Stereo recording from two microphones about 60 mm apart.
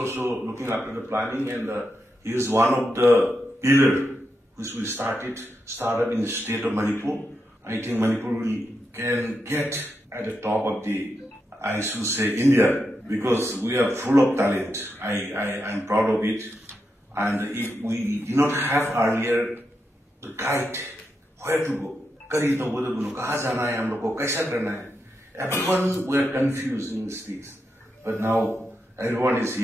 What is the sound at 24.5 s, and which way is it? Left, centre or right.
A man's voice, right.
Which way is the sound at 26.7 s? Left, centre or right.
Right.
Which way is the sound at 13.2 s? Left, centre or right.
Right.